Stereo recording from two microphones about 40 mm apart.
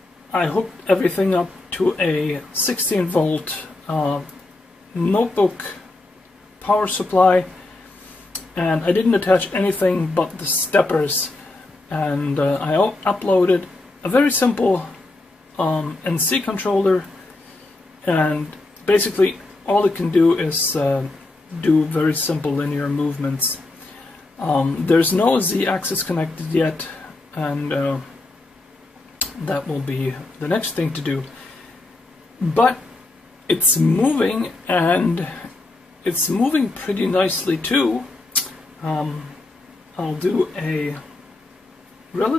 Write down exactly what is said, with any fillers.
I hooked everything up to a sixteen volt uh, notebook power supply, and I didn't attach anything but the steppers, and uh, I uploaded a very simple um, N C controller, and basically all it can do is uh, do very simple linear movements. Um, there's no Z-axis connected yet, and uh, that will be the next thing to do. But it's moving, and it's moving pretty nicely too. Um, I'll do a relative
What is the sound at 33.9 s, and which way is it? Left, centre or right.
Speech, left.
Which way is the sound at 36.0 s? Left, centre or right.
Left.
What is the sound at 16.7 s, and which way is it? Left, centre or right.
Speech, centre.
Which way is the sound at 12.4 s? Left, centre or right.
Left.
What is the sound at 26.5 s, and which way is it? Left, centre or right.
Speech, left.